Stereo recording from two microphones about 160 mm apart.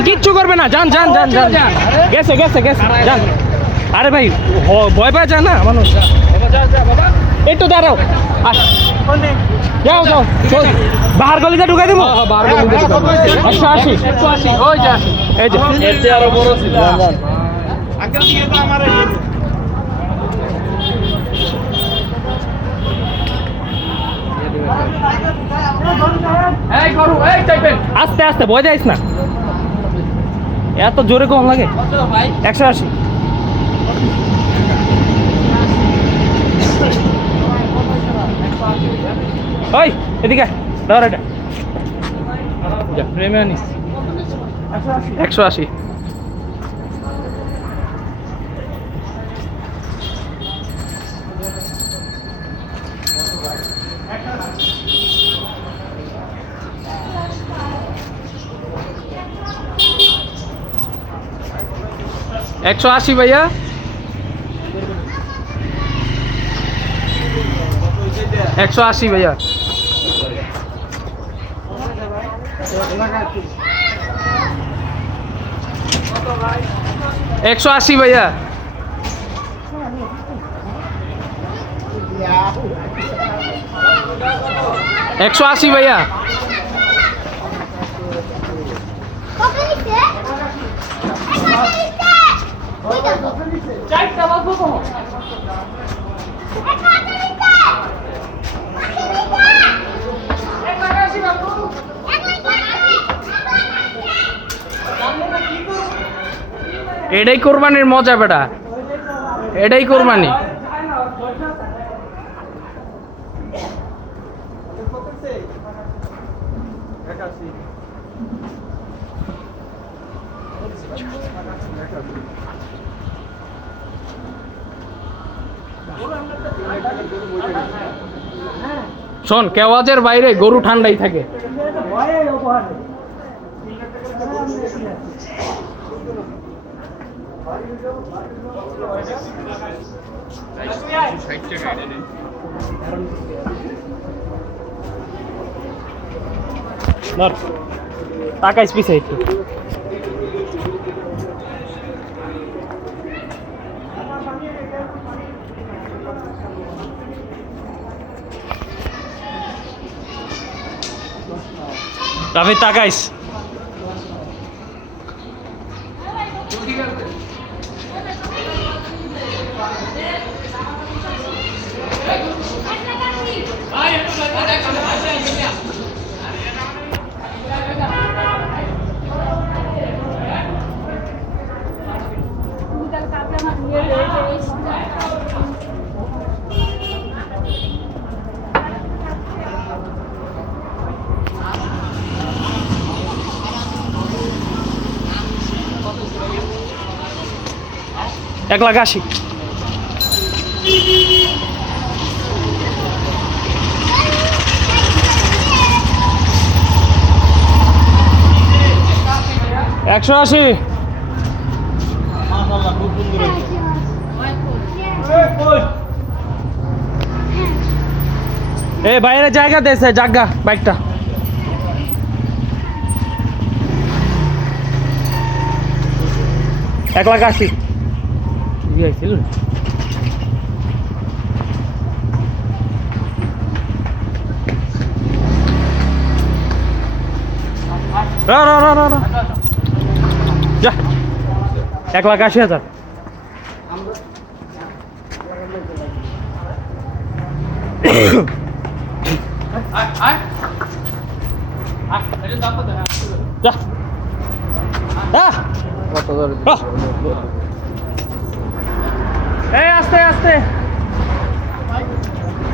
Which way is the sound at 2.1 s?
30° right (ahead or behind).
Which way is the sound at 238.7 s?
20° right (ahead or behind).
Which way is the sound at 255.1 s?
50° left (ahead or behind).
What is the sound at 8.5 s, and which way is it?
Speech, 25° right (ahead or behind).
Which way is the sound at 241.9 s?
10° right (ahead or behind).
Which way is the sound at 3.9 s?
25° right (ahead or behind).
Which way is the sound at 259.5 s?
70° left (ahead or behind).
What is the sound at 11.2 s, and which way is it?
A man's voice, 10° right (ahead or behind).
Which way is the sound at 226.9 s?
15° right (ahead or behind).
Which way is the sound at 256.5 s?
45° left (ahead or behind).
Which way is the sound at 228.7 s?
25° right (ahead or behind).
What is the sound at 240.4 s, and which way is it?
Vehicle, 25° right (ahead or behind).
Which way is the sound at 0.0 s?
35° right (ahead or behind).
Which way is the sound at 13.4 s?
35° right (ahead or behind).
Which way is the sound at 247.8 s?
15° right (ahead or behind).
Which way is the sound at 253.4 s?
45° left (ahead or behind).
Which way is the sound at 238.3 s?
20° right (ahead or behind).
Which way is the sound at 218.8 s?
35° right (ahead or behind).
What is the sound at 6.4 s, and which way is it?
Speech, 60° left (ahead or behind).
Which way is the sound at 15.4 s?
30° right (ahead or behind).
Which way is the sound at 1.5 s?
60° left (ahead or behind).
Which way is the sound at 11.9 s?
45° left (ahead or behind).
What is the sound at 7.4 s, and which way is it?
Speech, 35° right (ahead or behind).